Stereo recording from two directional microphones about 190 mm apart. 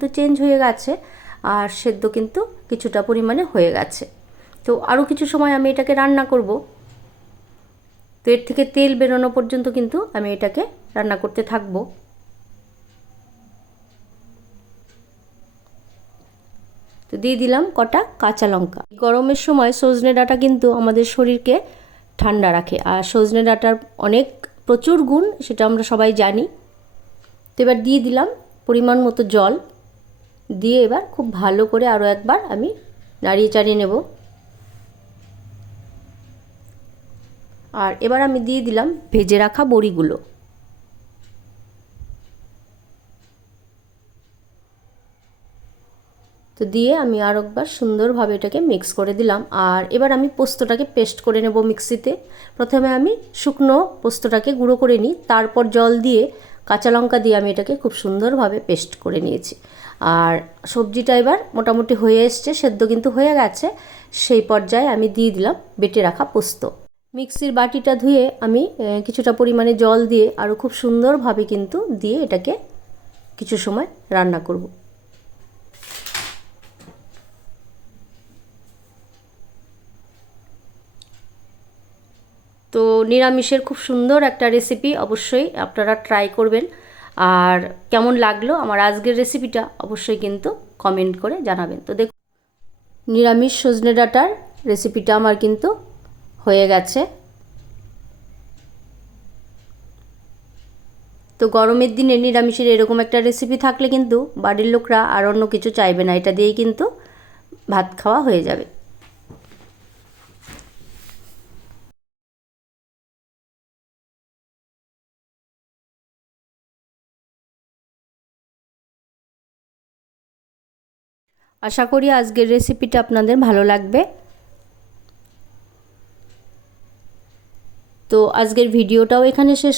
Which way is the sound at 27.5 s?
25° right (ahead or behind).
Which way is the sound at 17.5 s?
25° right (ahead or behind).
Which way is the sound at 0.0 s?
10° right (ahead or behind).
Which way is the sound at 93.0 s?
25° right (ahead or behind).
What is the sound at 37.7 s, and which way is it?
A woman's voice, 15° right (ahead or behind).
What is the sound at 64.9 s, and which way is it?
A woman's voice, 20° right (ahead or behind).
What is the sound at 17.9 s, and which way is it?
A woman's voice, 35° right (ahead or behind).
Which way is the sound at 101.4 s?
15° right (ahead or behind).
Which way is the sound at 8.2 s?
10° right (ahead or behind).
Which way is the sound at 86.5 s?
10° right (ahead or behind).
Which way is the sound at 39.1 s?
45° right (ahead or behind).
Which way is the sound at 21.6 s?
35° right (ahead or behind).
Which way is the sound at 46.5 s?
20° right (ahead or behind).